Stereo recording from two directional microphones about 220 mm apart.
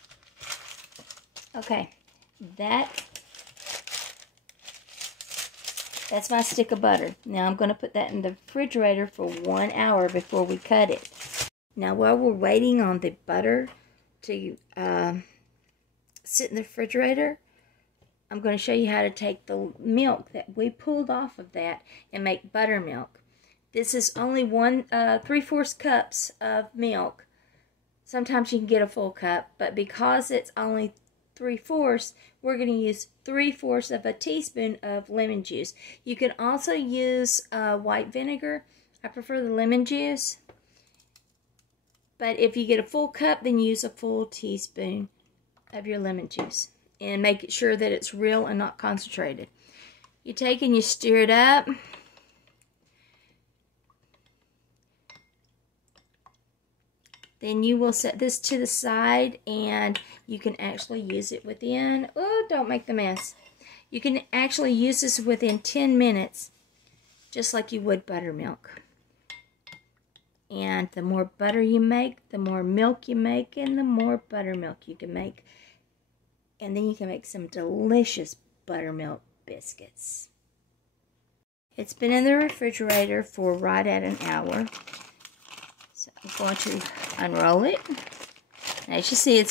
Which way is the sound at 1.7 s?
45° left (ahead or behind).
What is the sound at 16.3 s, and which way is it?
A woman's voice, 40° left (ahead or behind).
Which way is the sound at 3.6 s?
10° left (ahead or behind).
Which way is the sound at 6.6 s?
40° left (ahead or behind).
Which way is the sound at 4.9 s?
Centre (ahead or behind).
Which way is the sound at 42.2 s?
45° left (ahead or behind).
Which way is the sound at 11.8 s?
50° left (ahead or behind).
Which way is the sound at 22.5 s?
50° left (ahead or behind).